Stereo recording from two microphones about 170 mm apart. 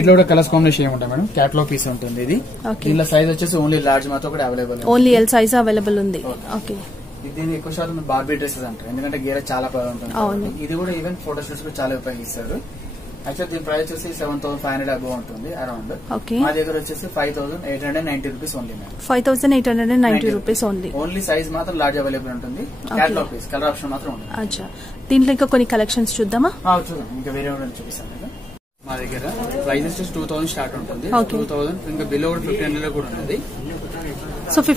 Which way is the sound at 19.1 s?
Centre (ahead or behind).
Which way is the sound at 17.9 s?
15° left (ahead or behind).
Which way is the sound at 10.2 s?
5° left (ahead or behind).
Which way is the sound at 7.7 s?
15° left (ahead or behind).